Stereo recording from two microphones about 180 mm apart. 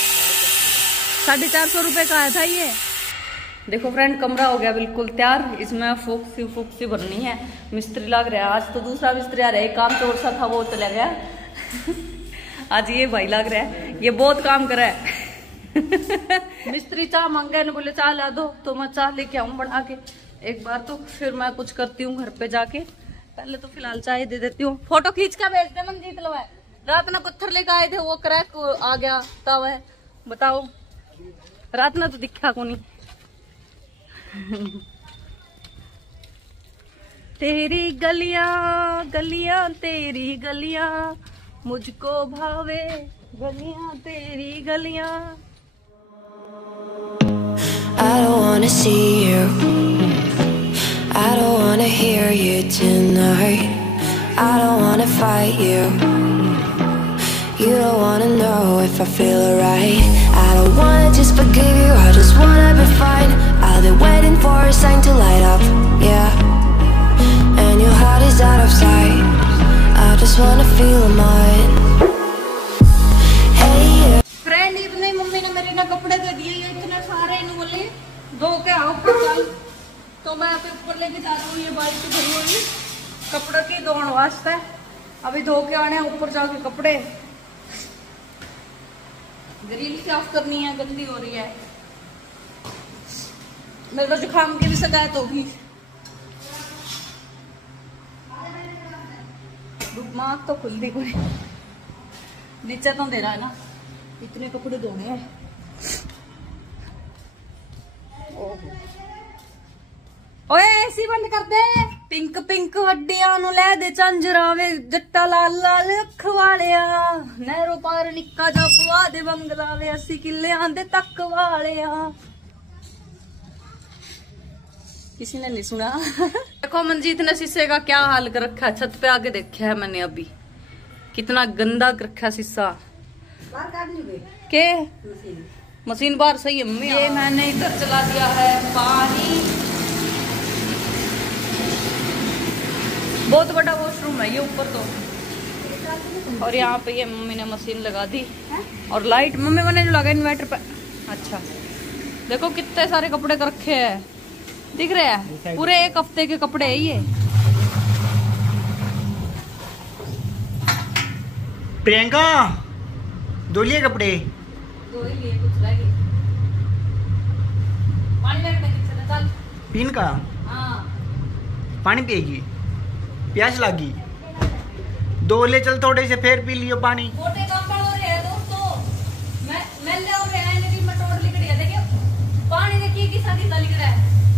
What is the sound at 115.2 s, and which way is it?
Speech, 15° right (ahead or behind).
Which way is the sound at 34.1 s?
10° right (ahead or behind).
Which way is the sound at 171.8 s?
5° right (ahead or behind).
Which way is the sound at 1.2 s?
5° right (ahead or behind).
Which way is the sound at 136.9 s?
15° right (ahead or behind).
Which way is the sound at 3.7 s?
15° right (ahead or behind).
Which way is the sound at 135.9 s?
5° left (ahead or behind).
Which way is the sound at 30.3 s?
15° right (ahead or behind).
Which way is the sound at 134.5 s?
5° left (ahead or behind).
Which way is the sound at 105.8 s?
15° right (ahead or behind).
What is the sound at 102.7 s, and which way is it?
Speech, 10° right (ahead or behind).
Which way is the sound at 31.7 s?
10° right (ahead or behind).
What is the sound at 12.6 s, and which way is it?
A woman's voice, 5° right (ahead or behind).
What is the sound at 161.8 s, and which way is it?
A man's voice, centre (ahead or behind).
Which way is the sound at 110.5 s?
15° right (ahead or behind).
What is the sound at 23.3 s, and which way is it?
A woman's voice, 15° right (ahead or behind).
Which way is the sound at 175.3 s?
5° right (ahead or behind).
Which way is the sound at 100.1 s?
20° right (ahead or behind).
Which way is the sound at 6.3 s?
Centre (ahead or behind).